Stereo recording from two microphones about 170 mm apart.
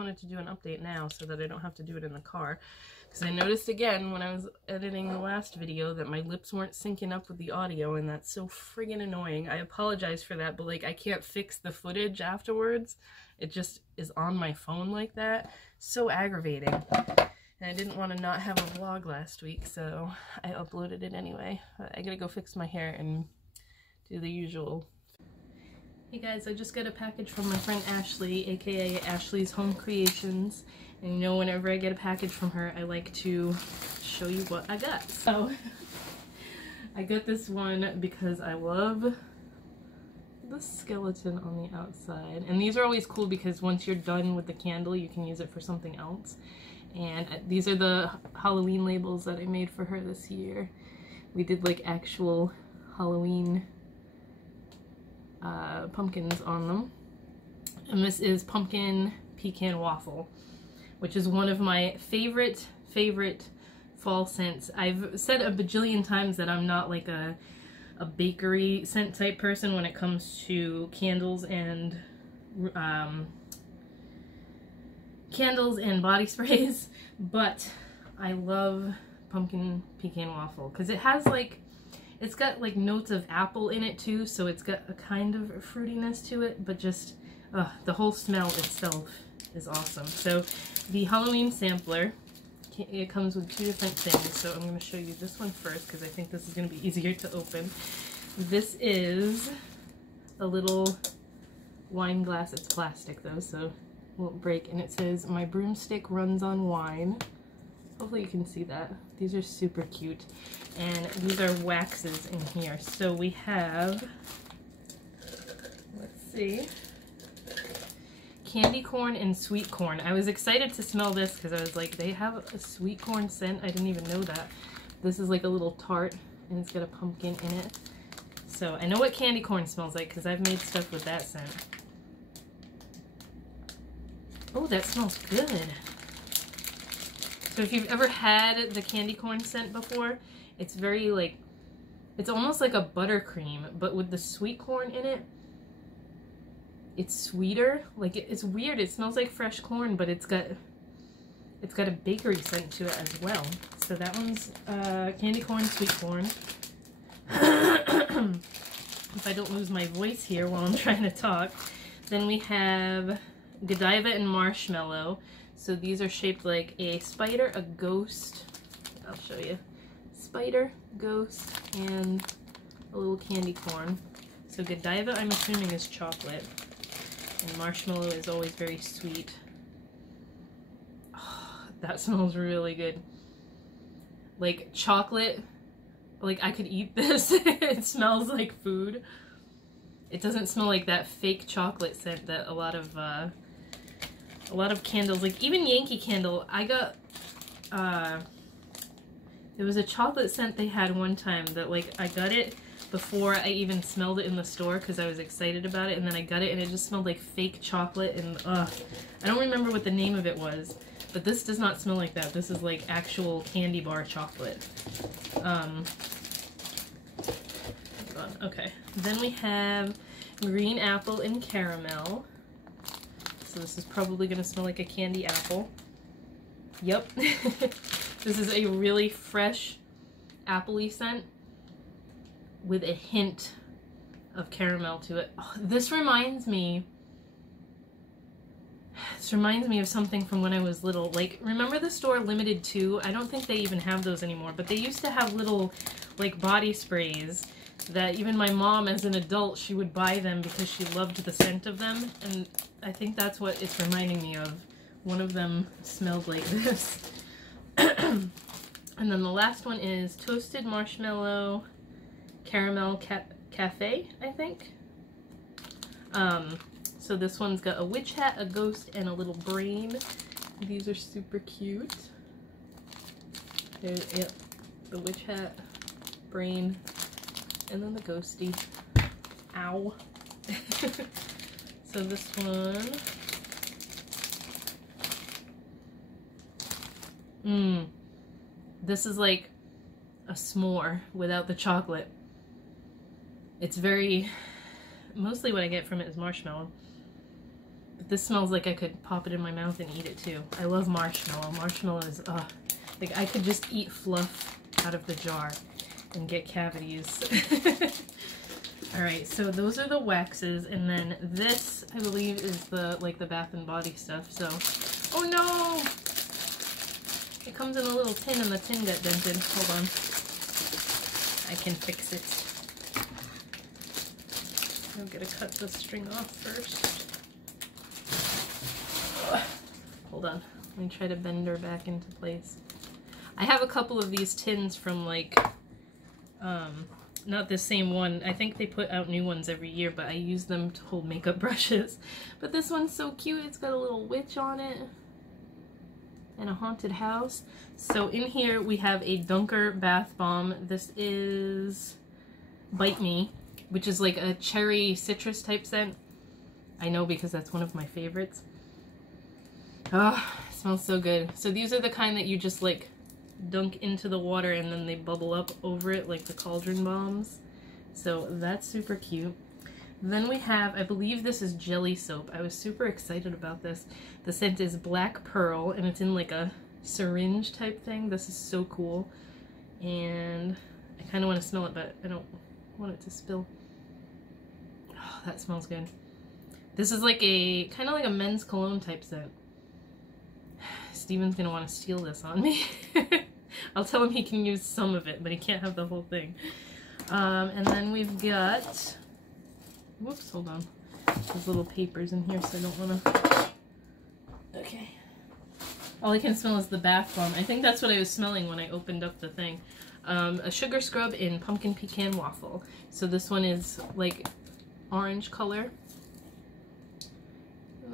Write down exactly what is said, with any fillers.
I wanted to do an update now so that I don't have to do it in the car, because I noticed again when I was editing the last video that my lips weren't syncing up with the audio, and that's so friggin' annoying. I apologize for that, but like I can't fix the footage afterwards. It just is on my phone like that. So aggravating. And I didn't want to not have a vlog last week, so I uploaded it anyway. I gotta go fix my hair and do the usual. Hey guys, I just got a package from my friend Ashley, aka Ashley's Home Creations. And you know, whenever I get a package from her, I like to show you what I got. So, I got this one because I love the skeleton on the outside. And these are always cool because once you're done with the candle, you can use it for something else. And these are the Halloween labels that I made for her this year. We did like actual Halloween Uh, pumpkins on them, and this is pumpkin pecan waffle, which is one of my favorite favorite fall scents. I've said a bajillion times that I'm not like a a bakery scent type person when it comes to candles and um, candles and body sprays, but I love pumpkin pecan waffle because it has like It's got like notes of apple in it too, so it's got a kind of fruitiness to it, but just uh, the whole smell itself is awesome. So the Halloween sampler, it comes with two different things, so I'm going to show you this one first because I think this is going to be easier to open. This is a little wine glass. It's plastic though, so it won't break, and it says, "My broomstick runs on wine." Hopefully you can see that. These are super cute. And these are waxes in here. So we have, let's see, candy corn and sweet corn. I was excited to smell this because I was like, they have a sweet corn scent. I didn't even know that. This is like a little tart and it's got a pumpkin in it. So I know what candy corn smells like because I've made stuff with that scent. Oh, that smells good. So if you've ever had the candy corn scent before, it's very like, it's almost like a buttercream, but with the sweet corn in it, it's sweeter. Like it, it's weird. It smells like fresh corn, but it's got, it's got a bakery scent to it as well. So that one's uh, candy corn, sweet corn. If I don't lose my voice here while I'm trying to talk. Then we have Godiva and marshmallow. So these are shaped like a spider, a ghost, I'll show you, spider, ghost, and a little candy corn. So Godiva, I'm assuming, is chocolate, and marshmallow is always very sweet. Oh, that smells really good. Like chocolate, like I could eat this. It smells like food. It doesn't smell like that fake chocolate scent that a lot of, uh, A lot of candles, like even Yankee Candle, I got, uh, there was a chocolate scent they had one time that like, I got it before I even smelled it in the store because I was excited about it, and then I got it and it just smelled like fake chocolate, and uh, I don't remember what the name of it was, but this does not smell like that. This is like actual candy bar chocolate. Um, hold on. Okay, then we have green apple and caramel. So this is probably going to smell like a candy apple. Yep. This is a really fresh, appley scent with a hint of caramel to it. Oh, this reminds me, this reminds me of something from when I was little. Like, remember the store Limited two? I don't think they even have those anymore, but they used to have little, like, body sprays that even my mom, as an adult, she would buy them because she loved the scent of them, and I think that's what it's reminding me of. One of them smelled like this. And then the last one is Toasted Marshmallow Caramel Ca Cafe, I think. Um, so this one's got a witch hat, a ghost, and a little brain. These are super cute. There's, yep, the witch hat, brain, and then the ghosty. Ow. So this one. Mmm. This is like a s'more without the chocolate. It's very, mostly what I get from it is marshmallow. But this smells like I could pop it in my mouth and eat it too. I love marshmallow. Marshmallow is, uh, like I could just eat fluff out of the jar and get cavities. Alright, so those are the waxes, and then this, I believe, is the, like the Bath and Body stuff, so, oh no! It comes in a little tin and the tin got dented. Hold on. I can fix it. I'm gonna cut the string off first. Ugh. Hold on. Let me try to bend her back into place. I have a couple of these tins from like, um, not the same one. I think they put out new ones every year, but I use them to hold makeup brushes. But this one's so cute. It's got a little witch on it. And a haunted house. So in here we have a Dunker bath bomb. This is Bite Me, which is like a cherry citrus type scent. I know because that's one of my favorites. Oh, it smells so good. So these are the kind that you just like dunk into the water and then they bubble up over it like the cauldron bombs. So that's super cute. Then we have, I believe this is Jelly Soap. I was super excited about this. The scent is Black Pearl, and it's in like a syringe type thing. This is so cool. And I kind of want to smell it, but I don't want it to spill. Oh, that smells good. This is like a, kind of like a men's cologne type scent. Steven's going to want to steal this on me. I'll tell him he can use some of it, but he can't have the whole thing. Um, and then we've got... Whoops, hold on. There's little papers in here, so I don't want to... Okay. All I can smell is the bath bomb. I think that's what I was smelling when I opened up the thing. Um, a sugar scrub in Pumpkin Pecan Waffle. So this one is like orange color.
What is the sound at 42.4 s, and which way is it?
Speech, 5° right (ahead or behind).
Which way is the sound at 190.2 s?
5° left (ahead or behind).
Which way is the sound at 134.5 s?
10° left (ahead or behind).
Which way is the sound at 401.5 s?
10° left (ahead or behind).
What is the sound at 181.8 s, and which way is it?
A woman's voice, centre (ahead or behind).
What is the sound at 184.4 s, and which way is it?
A woman's voice, centre (ahead or behind).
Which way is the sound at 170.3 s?
10° right (ahead or behind).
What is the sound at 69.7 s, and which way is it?
Speech, 10° left (ahead or behind).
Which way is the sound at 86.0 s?
5° left (ahead or behind).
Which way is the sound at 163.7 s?
5° left (ahead or behind).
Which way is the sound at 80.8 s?
10° left (ahead or behind).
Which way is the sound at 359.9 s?
5° left (ahead or behind).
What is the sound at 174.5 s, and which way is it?
A woman's voice, 5° left (ahead or behind).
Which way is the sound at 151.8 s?
5° left (ahead or behind).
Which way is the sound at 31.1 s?
5° left (ahead or behind).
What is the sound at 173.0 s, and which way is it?
Speech, 15° right (ahead or behind).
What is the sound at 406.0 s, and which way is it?
Speech, 20° left (ahead or behind).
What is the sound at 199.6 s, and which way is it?
Speech, 10° left (ahead or behind).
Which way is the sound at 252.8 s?
5° left (ahead or behind).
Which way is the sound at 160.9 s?
5° left (ahead or behind).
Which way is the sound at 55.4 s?
10° right (ahead or behind).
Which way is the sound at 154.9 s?
10° left (ahead or behind).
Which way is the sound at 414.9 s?
Centre (ahead or behind).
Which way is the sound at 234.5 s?
Centre (ahead or behind).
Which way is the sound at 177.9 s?
5° right (ahead or behind).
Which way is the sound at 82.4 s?
10° left (ahead or behind).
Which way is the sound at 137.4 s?
Centre (ahead or behind).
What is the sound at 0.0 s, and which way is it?
Speech, 10° left (ahead or behind).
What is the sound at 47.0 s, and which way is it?
Speech, 5° right (ahead or behind).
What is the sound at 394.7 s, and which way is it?
Speech, centre (ahead or behind).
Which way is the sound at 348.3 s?
10° left (ahead or behind).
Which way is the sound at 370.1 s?
20° left (ahead or behind).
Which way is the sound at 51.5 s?
10° right (ahead or behind).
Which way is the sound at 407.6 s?
15° left (ahead or behind).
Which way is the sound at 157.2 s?
10° left (ahead or behind).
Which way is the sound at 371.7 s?
5° left (ahead or behind).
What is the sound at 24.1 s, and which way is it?
Speech, centre (ahead or behind).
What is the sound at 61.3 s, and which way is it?
A woman's voice, centre (ahead or behind).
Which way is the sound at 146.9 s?
Centre (ahead or behind).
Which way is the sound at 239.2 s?
5° left (ahead or behind).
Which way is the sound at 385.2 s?
Centre (ahead or behind).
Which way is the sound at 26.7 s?
10° left (ahead or behind).